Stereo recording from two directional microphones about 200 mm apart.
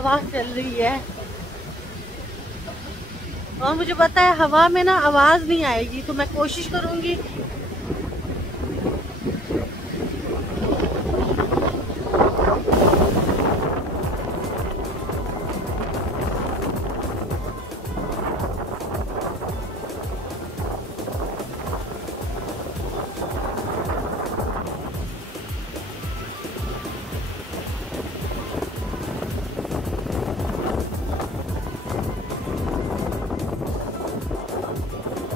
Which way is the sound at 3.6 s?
5° left (ahead or behind).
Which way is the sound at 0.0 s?
5° left (ahead or behind).